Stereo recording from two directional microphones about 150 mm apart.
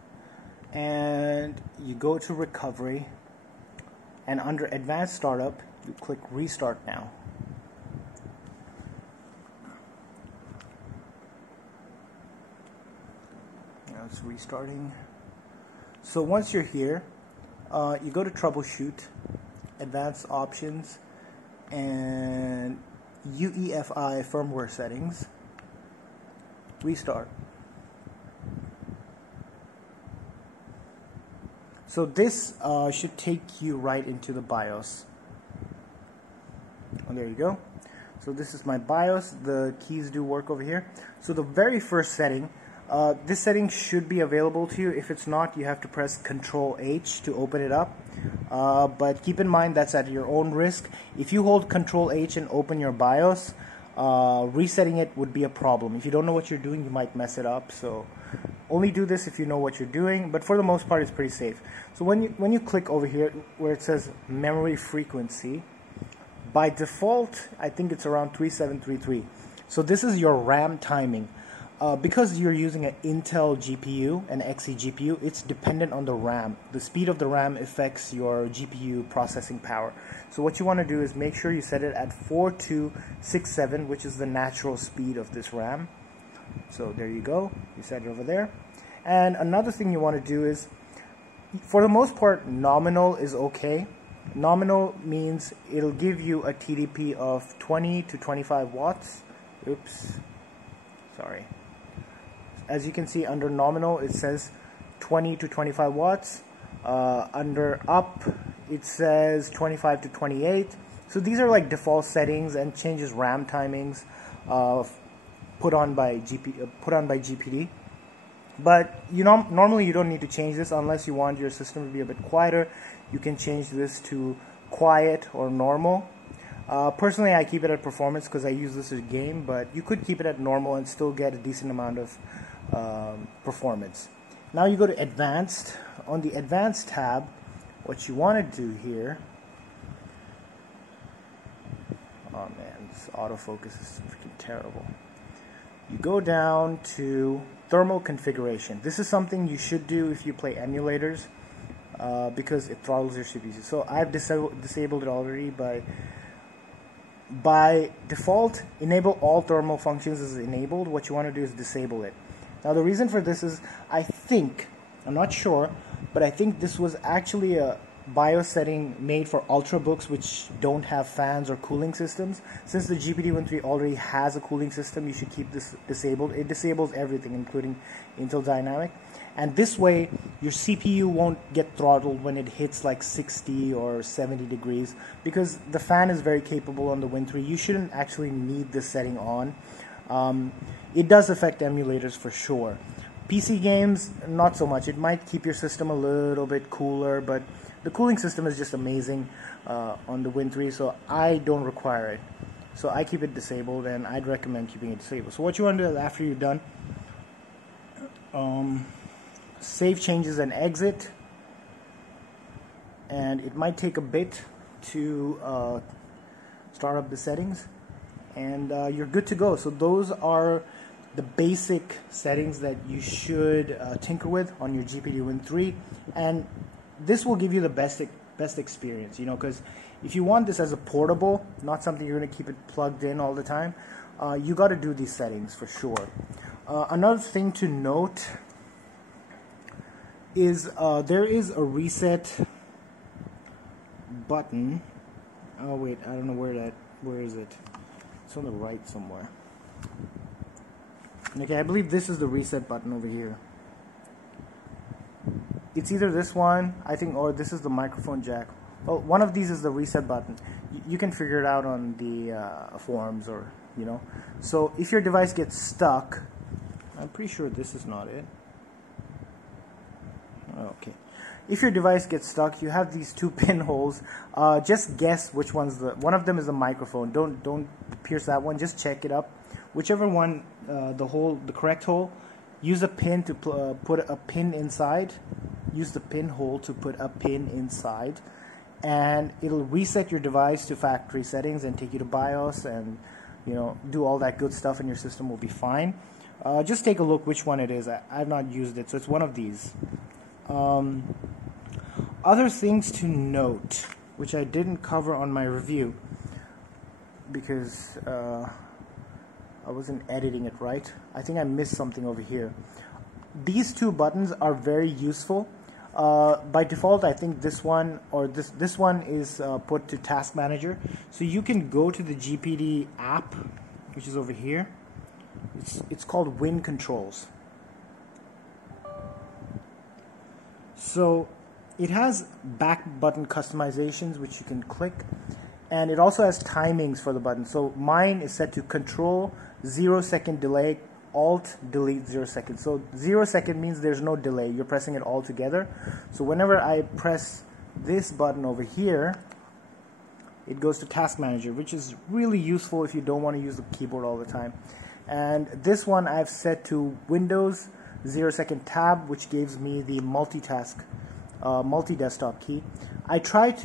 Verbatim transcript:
and you go to recovery, and under advanced startup you click restart now. Now it's restarting. So once you're here, uh, you go to troubleshoot, advanced options, and U E F I firmware settings, restart. So this uh, should take you right into the BIOS. Oh, there you go. So this is my BIOS. The keys do work over here. So the very first setting, uh, this setting should be available to you. If it's not, you have to press Control H to open it up. Uh, but keep in mind that's at your own risk. If you hold Control H and open your BIOS, uh, resetting it would be a problem. If you don't know what you're doing, you might mess it up. So only do this if you know what you're doing, but for the most part it's pretty safe. So when you when you click over here where it says memory frequency, by default I think it's around three seven three three. So this is your RAM timing. Uh, because you're using an Intel G P U, an X E G P U, it's dependent on the RAM. The speed of the RAM affects your G P U processing power. So what you want to do is make sure you set it at four two six seven, which is the natural speed of this RAM. So there you go, you set it over there. And another thing you want to do is, for the most part, nominal is okay. Nominal means it'll give you a T D P of twenty to twenty-five watts. Oops, sorry. As you can see, under nominal it says twenty to twenty-five watts. Uh, under up it says twenty-five to twenty-eight. So these are like default settings and changes RAM timings uh, put on by G P uh, put on by G P D. But you know, normally you don't need to change this unless you want your system to be a bit quieter. You can change this to quiet or normal. Uh, personally, I keep it at performance because I use this as a game, but you could keep it at normal and still get a decent amount of um, performance. Now you go to advanced. On the advanced tab, what you want to do here, oh man, this autofocus is freaking terrible. You go down to thermal configuration. This is something you should do if you play emulators uh, because it throttles your C P U. So I've disab disabled it already by by default. Enable all thermal functions is enabled. What you want to do is disable it. Now the reason for this is, I think, I'm not sure, but I think this was actually a BIOS setting made for Ultrabooks which don't have fans or cooling systems. Since the G P D one three already has a cooling system, you should keep this disabled. It disables everything, including Intel Dynamic, and this way your C P U won't get throttled when it hits like sixty or seventy degrees, because the fan is very capable on the Win three. You shouldn't actually need this setting on. Um, it does affect emulators for sure, P C games, not so much. It might keep your system a little bit cooler, but the cooling system is just amazing uh, on the Win three, so I don't require it. So I keep it disabled, and I'd recommend keeping it disabled. So what you want to do after you're done, um, save changes and exit, and it might take a bit to uh, start up the settings, and uh, you're good to go. So those are the basic settings that you should uh, tinker with on your G P D Win three, and this will give you the best best experience, you know, because if you want this as a portable, not something you're going to keep it plugged in all the time, uh, you got to do these settings for sure. Uh, another thing to note is uh, there is a reset button. Oh wait, I don't know where that, where is it? It's on the right somewhere. Okay, I believe this is the reset button over here. It's either this one, I think, or this is the microphone jack. Well, one of these is the reset button. You, you can figure it out on the uh, forums, or, you know. So if your device gets stuck, I'm pretty sure this is not it. Okay. If your device gets stuck, you have these two pinholes. Uh, just guess which one's the. One of them is the microphone. Don't don't pierce that one. Just check it up. Whichever one, uh, the hole, the correct hole. Use a pin to uh, put a pin inside. Use the pinhole to put a pin inside, and it'll reset your device to factory settings and take you to BIOS, and you know, do all that good stuff, and your system will be fine. Uh, just take a look which one it is. I, I've not used it, so it's one of these. Um, other things to note, which I didn't cover on my review because uh, I wasn't editing it right. I think I missed something over here. These two buttons are very useful. Uh, by default, I think this one or this this one is uh, put to Task Manager, so you can go to the G P D app, which is over here. It's it's called Win Controls. So it has back button customizations, which you can click, and it also has timings for the button. So mine is set to Control zero second delay, Alt delete zero second. So zero second means there's no delay. You're pressing it all together. So whenever I press this button over here, it goes to Task Manager, which is really useful if you don't want to use the keyboard all the time. And this one I've set to Windows zero second tab, which gives me the multitask uh, multi-desktop key. I try to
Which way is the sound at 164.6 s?
50° left (ahead or behind).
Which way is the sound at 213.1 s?
25° left (ahead or behind).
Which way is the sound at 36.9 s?
20° left (ahead or behind).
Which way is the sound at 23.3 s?
20° left (ahead or behind).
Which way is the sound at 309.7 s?
20° left (ahead or behind).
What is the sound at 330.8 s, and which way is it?
Speech, 50° left (ahead or behind).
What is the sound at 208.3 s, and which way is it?
Speech, 50° left (ahead or behind).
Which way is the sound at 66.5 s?
15° left (ahead or behind).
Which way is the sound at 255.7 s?
20° left (ahead or behind).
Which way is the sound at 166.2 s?
35° left (ahead or behind).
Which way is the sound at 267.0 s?
45° left (ahead or behind).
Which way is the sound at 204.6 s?
35° left (ahead or behind).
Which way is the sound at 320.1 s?
40° left (ahead or behind).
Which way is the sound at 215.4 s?
15° left (ahead or behind).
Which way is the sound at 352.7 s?
20° left (ahead or behind).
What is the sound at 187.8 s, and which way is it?
Speech, 25° left (ahead or behind).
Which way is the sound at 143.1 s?
20° left (ahead or behind).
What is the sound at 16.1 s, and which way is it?
Speech, 20° left (ahead or behind).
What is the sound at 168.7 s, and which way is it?
Speech, 40° left (ahead or behind).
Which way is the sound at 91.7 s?
20° left (ahead or behind).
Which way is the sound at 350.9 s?
40° left (ahead or behind).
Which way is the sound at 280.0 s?
50° left (ahead or behind).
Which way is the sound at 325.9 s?
25° left (ahead or behind).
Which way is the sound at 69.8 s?
30° left (ahead or behind).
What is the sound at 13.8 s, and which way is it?
Speech, 20° left (ahead or behind).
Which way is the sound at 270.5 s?
40° left (ahead or behind).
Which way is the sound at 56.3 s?
45° left (ahead or behind).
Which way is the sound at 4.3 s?
20° left (ahead or behind).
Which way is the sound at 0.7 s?
25° left (ahead or behind).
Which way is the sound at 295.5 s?
45° left (ahead or behind).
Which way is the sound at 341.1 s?
20° left (ahead or behind).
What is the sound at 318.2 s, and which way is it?
Speech, 25° left (ahead or behind).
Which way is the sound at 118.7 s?
20° left (ahead or behind).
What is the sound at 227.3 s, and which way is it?
A man's voice, 30° left (ahead or behind).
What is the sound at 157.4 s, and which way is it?
Speech, 20° left (ahead or behind).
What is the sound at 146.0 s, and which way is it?
Speech, 20° left (ahead or behind).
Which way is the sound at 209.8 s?
30° left (ahead or behind).